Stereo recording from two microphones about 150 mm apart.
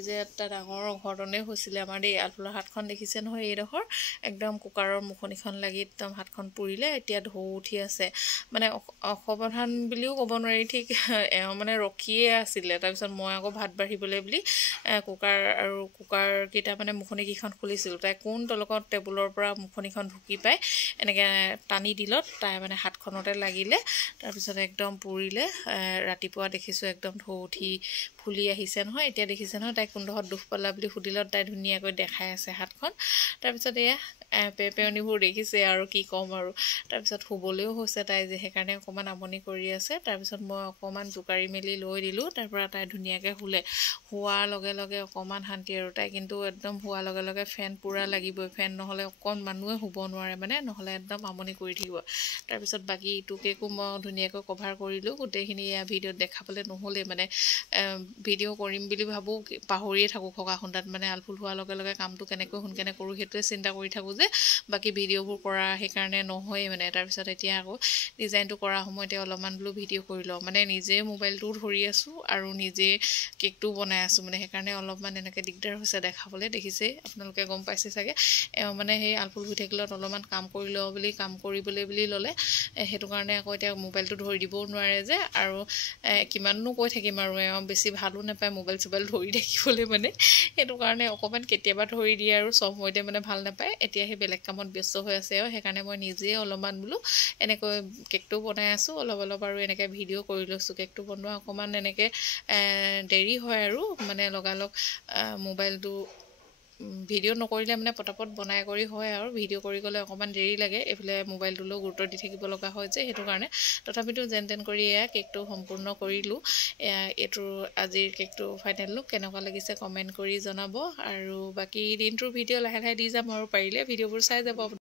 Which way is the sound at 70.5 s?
15° left (ahead or behind).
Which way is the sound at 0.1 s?
20° left (ahead or behind).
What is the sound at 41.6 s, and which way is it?
Speech, 20° left (ahead or behind).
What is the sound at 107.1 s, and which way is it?
Speech, 25° left (ahead or behind).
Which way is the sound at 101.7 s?
20° left (ahead or behind).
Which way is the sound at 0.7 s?
5° left (ahead or behind).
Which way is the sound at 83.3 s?
20° left (ahead or behind).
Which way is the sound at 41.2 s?
20° left (ahead or behind).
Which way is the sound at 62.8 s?
10° left (ahead or behind).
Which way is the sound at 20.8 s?
10° left (ahead or behind).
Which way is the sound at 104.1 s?
20° left (ahead or behind).